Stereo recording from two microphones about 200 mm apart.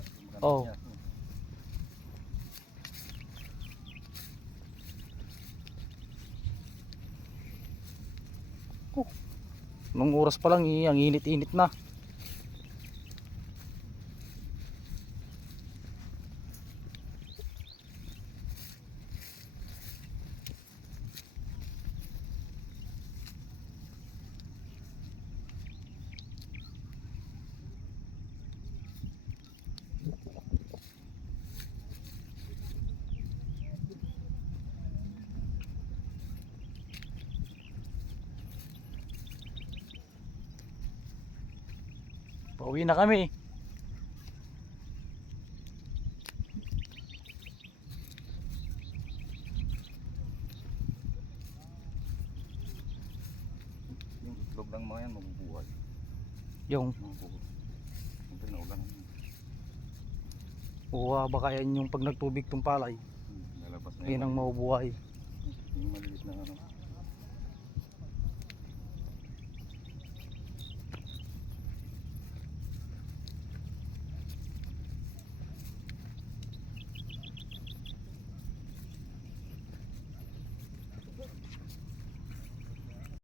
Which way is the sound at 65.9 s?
50° left (ahead or behind).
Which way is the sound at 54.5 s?
10° right (ahead or behind).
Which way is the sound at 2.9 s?
50° left (ahead or behind).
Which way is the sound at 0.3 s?
10° right (ahead or behind).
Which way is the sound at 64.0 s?
15° right (ahead or behind).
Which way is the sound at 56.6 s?
10° right (ahead or behind).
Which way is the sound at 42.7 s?
5° left (ahead or behind).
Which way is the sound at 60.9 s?
10° right (ahead or behind).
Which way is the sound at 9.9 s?
15° right (ahead or behind).